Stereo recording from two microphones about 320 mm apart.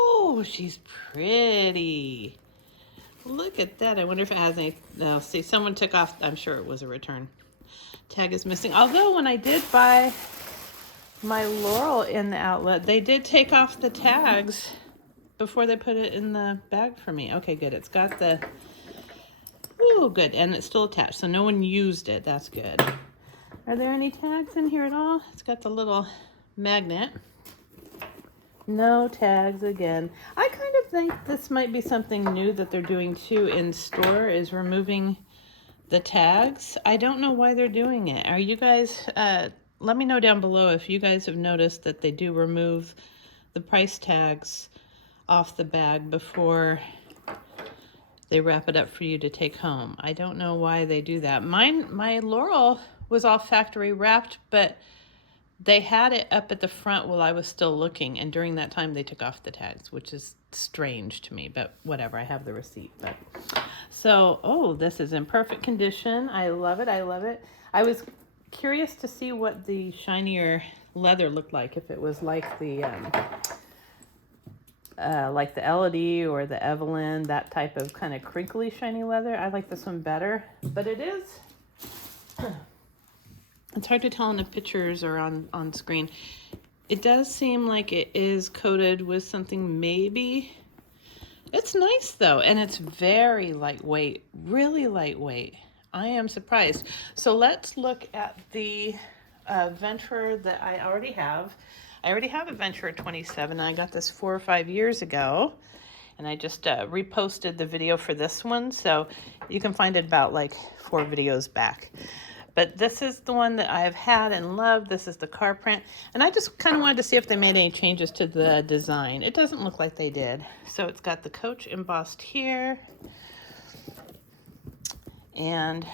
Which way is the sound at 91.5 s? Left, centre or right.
Centre.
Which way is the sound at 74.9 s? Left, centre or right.
Centre.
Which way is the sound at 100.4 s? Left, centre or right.
Right.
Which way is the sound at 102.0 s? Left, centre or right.
Centre.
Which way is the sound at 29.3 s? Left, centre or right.
Left.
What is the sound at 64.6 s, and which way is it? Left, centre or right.
Speech, centre.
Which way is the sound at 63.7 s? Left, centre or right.
Centre.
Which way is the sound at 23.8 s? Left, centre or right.
Centre.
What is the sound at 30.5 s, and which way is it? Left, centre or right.
A woman's voice, centre.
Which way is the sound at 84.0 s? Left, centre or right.
Centre.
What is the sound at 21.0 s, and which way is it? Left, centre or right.
Speech, centre.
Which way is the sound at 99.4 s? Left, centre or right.
Centre.